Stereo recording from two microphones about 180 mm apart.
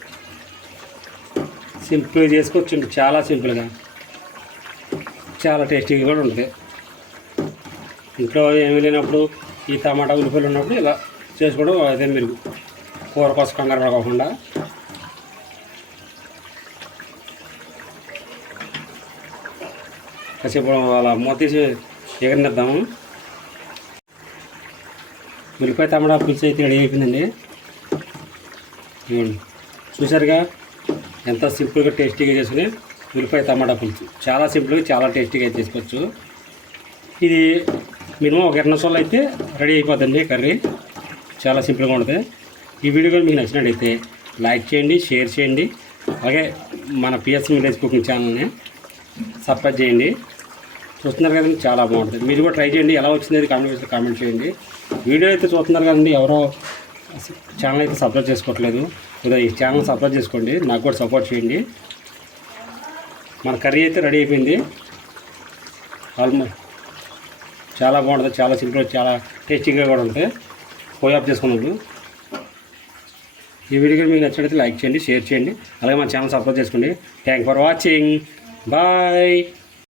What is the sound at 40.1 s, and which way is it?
Speech, 50° left (ahead or behind).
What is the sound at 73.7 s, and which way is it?
Speech, 60° left (ahead or behind).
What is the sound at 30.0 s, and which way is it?
Speech, 50° left (ahead or behind).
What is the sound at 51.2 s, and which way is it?
Speech, 50° left (ahead or behind).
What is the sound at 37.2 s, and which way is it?
Speech, 45° left (ahead or behind).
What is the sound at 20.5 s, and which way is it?
Speech, 60° left (ahead or behind).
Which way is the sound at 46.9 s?
50° left (ahead or behind).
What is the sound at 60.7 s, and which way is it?
Speech, 45° left (ahead or behind).